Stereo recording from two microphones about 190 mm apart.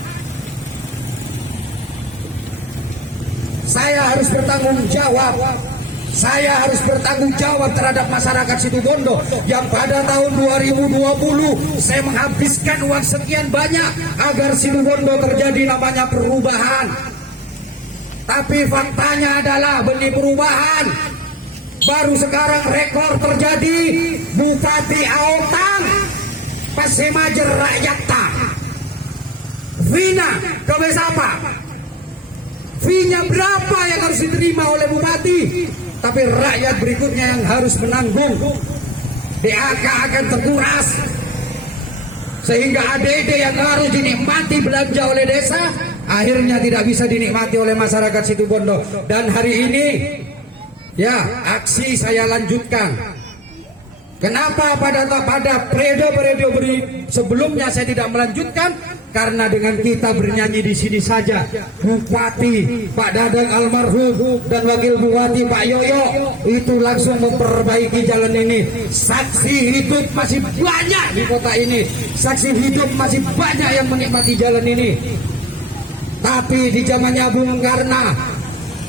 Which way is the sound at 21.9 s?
55° right (ahead or behind).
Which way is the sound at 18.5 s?
60° right (ahead or behind).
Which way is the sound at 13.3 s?
55° right (ahead or behind).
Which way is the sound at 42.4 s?
55° right (ahead or behind).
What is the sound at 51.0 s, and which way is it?
A man's voice, 55° right (ahead or behind).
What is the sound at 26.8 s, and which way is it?
A man's voice, 55° right (ahead or behind).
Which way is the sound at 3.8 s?
60° right (ahead or behind).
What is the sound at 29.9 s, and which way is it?
A man's voice, 55° right (ahead or behind).